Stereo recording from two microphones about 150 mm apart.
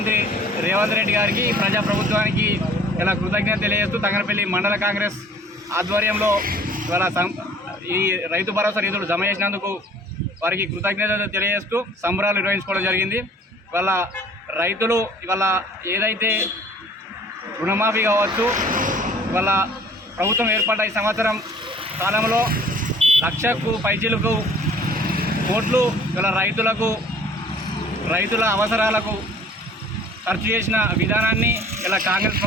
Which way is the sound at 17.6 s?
15° right (ahead or behind).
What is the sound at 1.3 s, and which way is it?
Speech, 75° right (ahead or behind).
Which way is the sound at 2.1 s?
15° right (ahead or behind).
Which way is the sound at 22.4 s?
70° right (ahead or behind).